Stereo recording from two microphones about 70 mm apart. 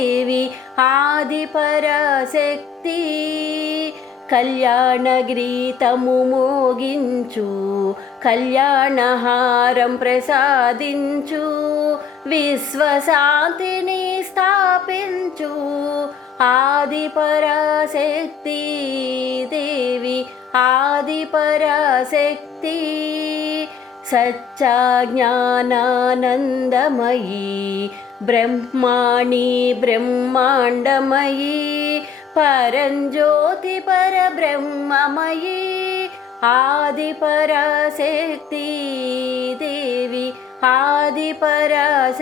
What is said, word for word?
దేవి ఆదిపరాశక్తి కళ్యాణగీతము మోగించు కళ్యాణహారం ప్రసాదించు విశ్వశాంతిని స్థాపించు ఆదిపరాశక్తి దేవి ఆదిపరాశక్తి సత్యజ్ఞానానందమయీ బ్రహ్మాణి బ్రహ్మాండమయీ పరంజ్యోతి పరబ్రహ్మమయీ ఆదిపరాశక్తి దేవి ఆదిపరాశక్తి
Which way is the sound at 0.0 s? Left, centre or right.
Right.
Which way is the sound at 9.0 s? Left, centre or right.
Right.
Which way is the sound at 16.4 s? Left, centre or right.
Right.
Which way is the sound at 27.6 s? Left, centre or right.
Right.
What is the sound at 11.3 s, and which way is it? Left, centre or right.
Music, right.